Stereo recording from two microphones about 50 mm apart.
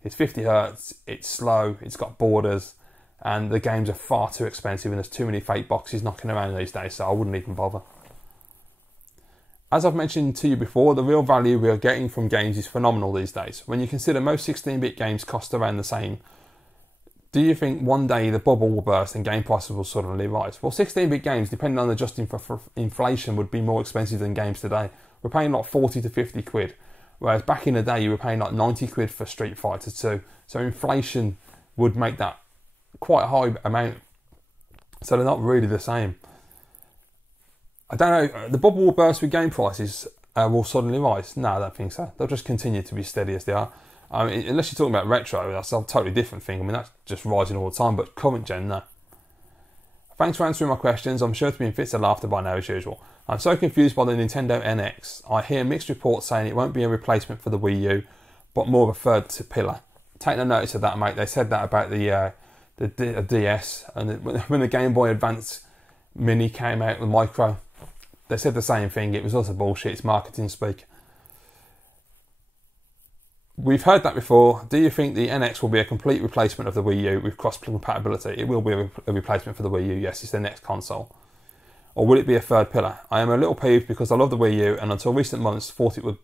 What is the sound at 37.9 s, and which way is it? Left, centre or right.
Speech, centre.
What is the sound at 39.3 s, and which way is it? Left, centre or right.
Speech, centre.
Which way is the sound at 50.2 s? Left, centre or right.
Centre.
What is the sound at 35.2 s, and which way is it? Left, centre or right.
Speech, centre.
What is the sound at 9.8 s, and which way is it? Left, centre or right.
Speech, centre.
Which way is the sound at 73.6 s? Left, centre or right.
Centre.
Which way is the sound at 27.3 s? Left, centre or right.
Centre.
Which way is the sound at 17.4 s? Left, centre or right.
Centre.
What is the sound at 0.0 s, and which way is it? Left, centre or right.
Speech, left.